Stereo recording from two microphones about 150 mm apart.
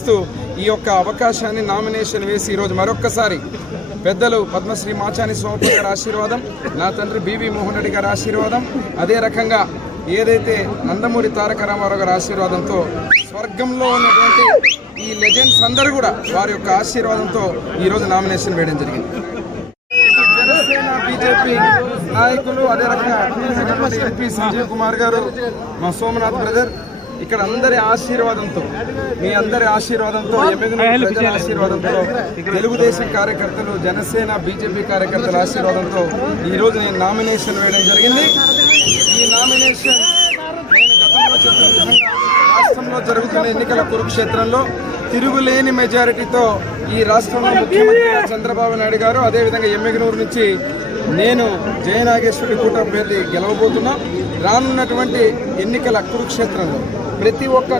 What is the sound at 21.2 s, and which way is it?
A man's voice, 25° right (ahead or behind).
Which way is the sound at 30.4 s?
25° right (ahead or behind).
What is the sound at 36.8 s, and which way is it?
A man's voice, 25° right (ahead or behind).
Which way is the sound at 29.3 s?
35° right (ahead or behind).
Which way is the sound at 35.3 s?
25° right (ahead or behind).